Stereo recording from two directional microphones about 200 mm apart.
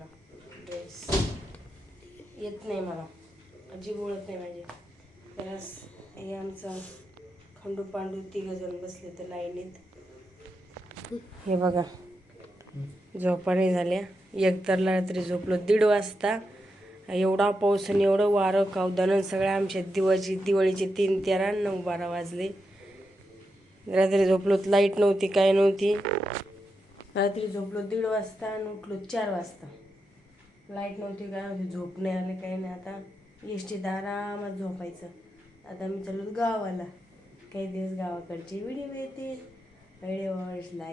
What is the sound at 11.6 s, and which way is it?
Speech, 20° right (ahead or behind).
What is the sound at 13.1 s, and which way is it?
A woman's voice, 5° right (ahead or behind).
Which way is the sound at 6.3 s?
10° left (ahead or behind).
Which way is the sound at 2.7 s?
Centre (ahead or behind).